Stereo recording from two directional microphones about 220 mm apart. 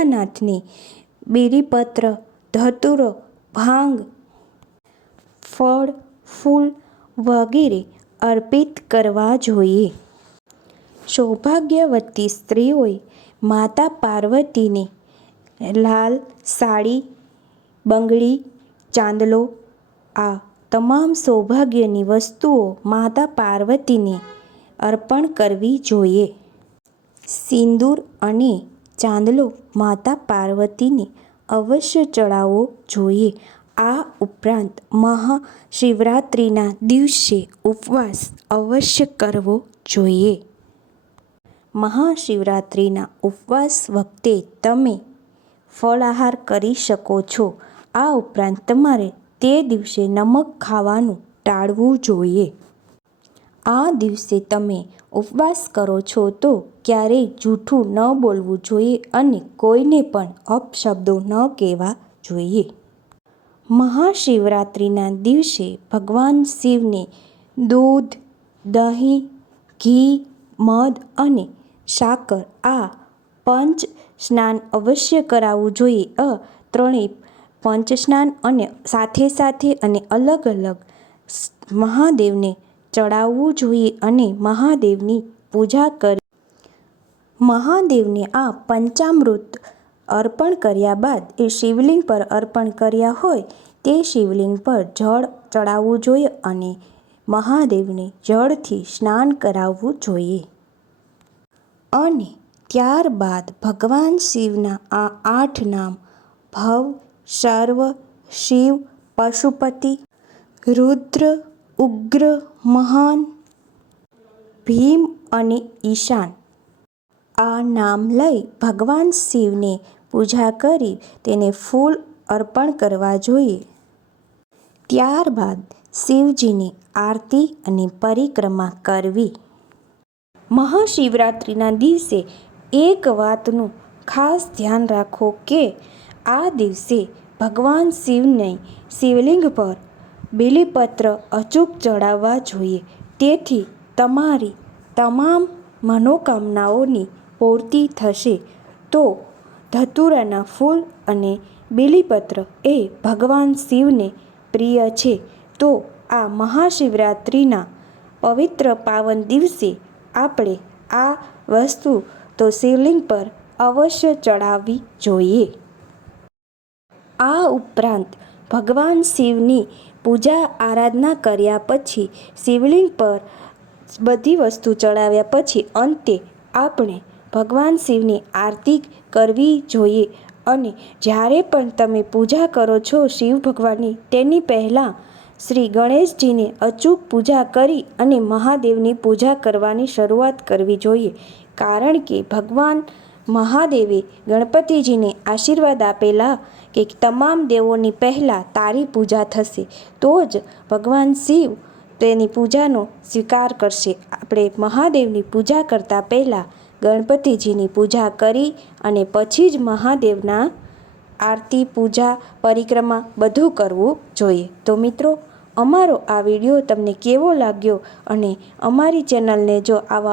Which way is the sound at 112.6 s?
20° right (ahead or behind).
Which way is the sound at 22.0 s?
30° right (ahead or behind).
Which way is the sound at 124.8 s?
30° right (ahead or behind).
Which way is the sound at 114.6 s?
30° right (ahead or behind).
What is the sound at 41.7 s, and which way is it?
Speech, 25° right (ahead or behind).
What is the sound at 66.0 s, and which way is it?
A woman's voice, 25° right (ahead or behind).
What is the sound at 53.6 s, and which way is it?
A woman's voice, 25° right (ahead or behind).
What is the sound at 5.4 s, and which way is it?
A woman's voice, 25° right (ahead or behind).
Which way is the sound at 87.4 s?
30° right (ahead or behind).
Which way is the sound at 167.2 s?
20° right (ahead or behind).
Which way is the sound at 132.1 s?
25° right (ahead or behind).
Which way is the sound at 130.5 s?
30° right (ahead or behind).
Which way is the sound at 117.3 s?
30° right (ahead or behind).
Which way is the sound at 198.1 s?
25° right (ahead or behind).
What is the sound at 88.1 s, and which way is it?
Speech, 25° right (ahead or behind).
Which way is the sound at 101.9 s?
30° right (ahead or behind).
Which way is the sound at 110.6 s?
35° right (ahead or behind).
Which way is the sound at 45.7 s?
25° right (ahead or behind).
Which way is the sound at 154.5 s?
30° right (ahead or behind).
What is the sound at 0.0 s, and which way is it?
A woman's voice, 40° right (ahead or behind).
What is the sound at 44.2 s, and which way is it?
A woman's voice, 40° right (ahead or behind).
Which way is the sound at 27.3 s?
35° right (ahead or behind).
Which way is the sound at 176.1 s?
25° right (ahead or behind).